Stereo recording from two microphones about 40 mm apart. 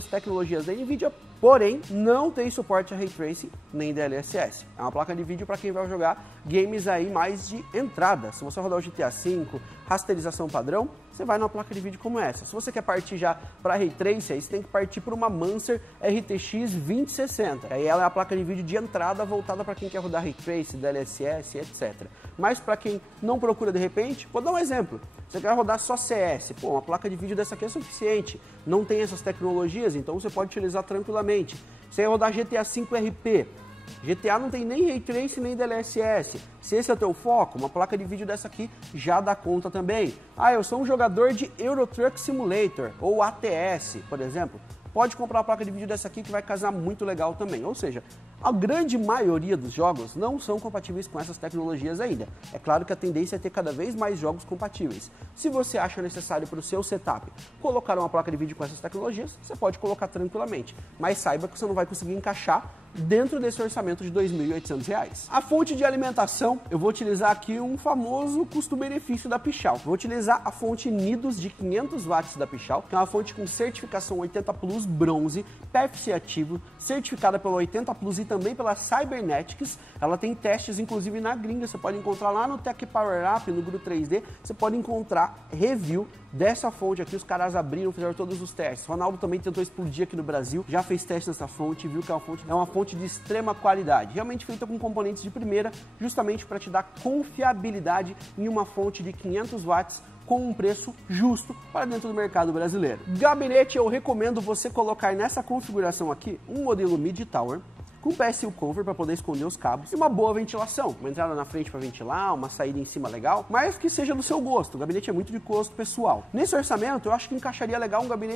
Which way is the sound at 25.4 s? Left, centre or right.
Left.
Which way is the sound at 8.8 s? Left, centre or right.
Left.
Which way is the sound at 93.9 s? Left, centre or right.
Left.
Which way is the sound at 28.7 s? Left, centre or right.
Centre.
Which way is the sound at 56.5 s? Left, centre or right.
Left.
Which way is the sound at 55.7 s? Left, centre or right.
Left.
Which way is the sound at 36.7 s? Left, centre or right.
Left.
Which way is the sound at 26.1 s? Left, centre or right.
Left.